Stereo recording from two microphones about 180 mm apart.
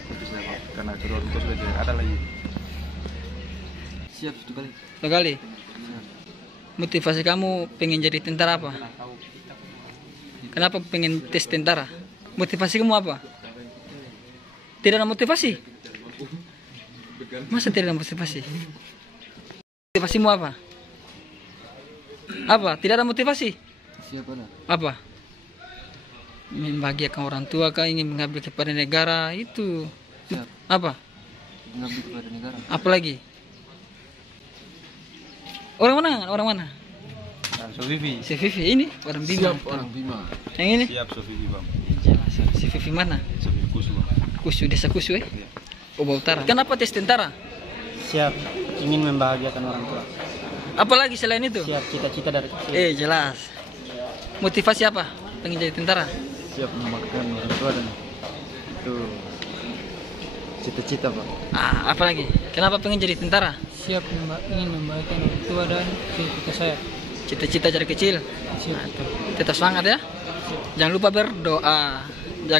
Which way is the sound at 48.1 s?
25° right (ahead or behind).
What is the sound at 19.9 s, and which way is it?
Speech, 5° left (ahead or behind).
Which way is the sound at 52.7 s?
5° right (ahead or behind).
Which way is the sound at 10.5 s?
5° right (ahead or behind).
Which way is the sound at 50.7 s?
Centre (ahead or behind).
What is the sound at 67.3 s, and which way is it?
A man's voice, centre (ahead or behind).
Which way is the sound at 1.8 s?
25° right (ahead or behind).